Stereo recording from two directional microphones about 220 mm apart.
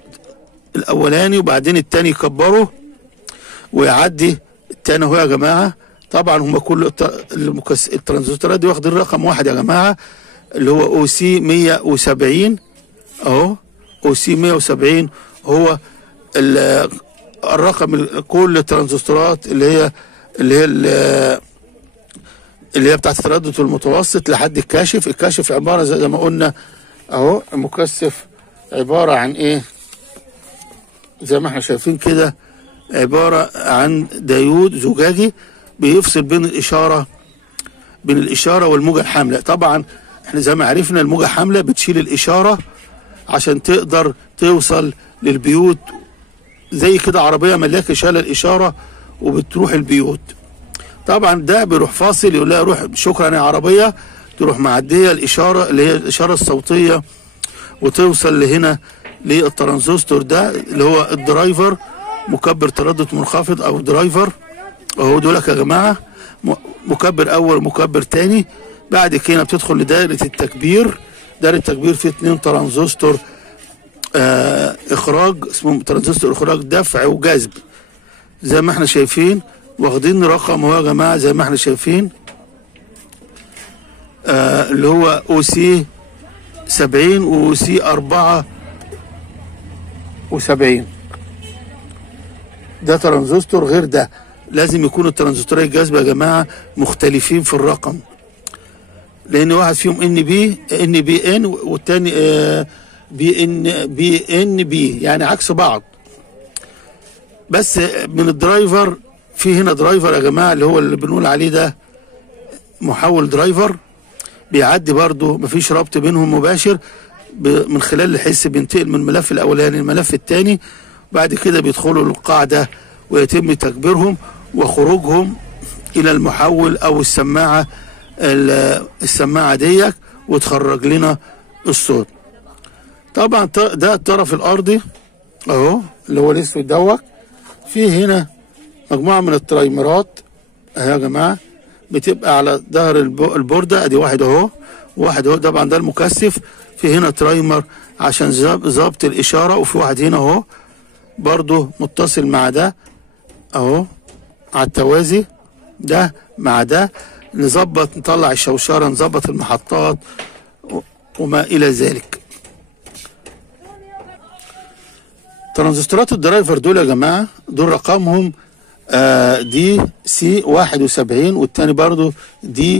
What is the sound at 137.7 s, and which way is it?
A man's voice, 30° left (ahead or behind).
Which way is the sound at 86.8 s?
45° left (ahead or behind).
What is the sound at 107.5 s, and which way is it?
A man's voice, 40° left (ahead or behind).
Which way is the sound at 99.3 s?
40° left (ahead or behind).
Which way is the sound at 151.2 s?
45° left (ahead or behind).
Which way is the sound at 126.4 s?
45° left (ahead or behind).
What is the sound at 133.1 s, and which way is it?
A man's voice, 40° left (ahead or behind).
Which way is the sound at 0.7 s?
40° left (ahead or behind).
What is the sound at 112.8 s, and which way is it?
A man's voice, 45° left (ahead or behind).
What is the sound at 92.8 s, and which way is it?
Speech, 15° left (ahead or behind).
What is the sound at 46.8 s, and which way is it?
A man's voice, 35° left (ahead or behind).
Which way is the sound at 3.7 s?
35° left (ahead or behind).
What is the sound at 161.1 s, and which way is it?
Speech, 30° left (ahead or behind).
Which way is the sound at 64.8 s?
45° left (ahead or behind).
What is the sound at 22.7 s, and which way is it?
Speech, 35° left (ahead or behind).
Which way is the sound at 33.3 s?
40° left (ahead or behind).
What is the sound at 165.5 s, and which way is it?
Speech, 30° left (ahead or behind).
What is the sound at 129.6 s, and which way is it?
A man's voice, 45° left (ahead or behind).